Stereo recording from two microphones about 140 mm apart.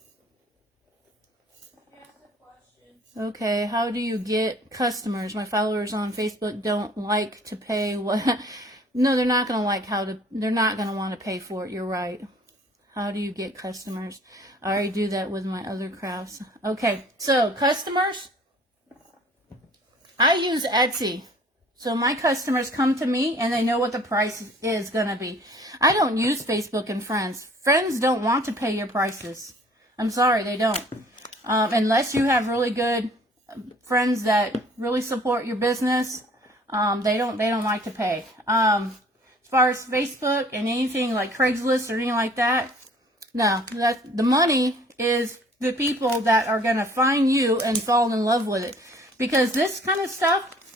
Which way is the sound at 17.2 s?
30° right (ahead or behind).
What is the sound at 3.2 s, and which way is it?
Speech, 25° right (ahead or behind).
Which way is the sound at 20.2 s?
35° right (ahead or behind).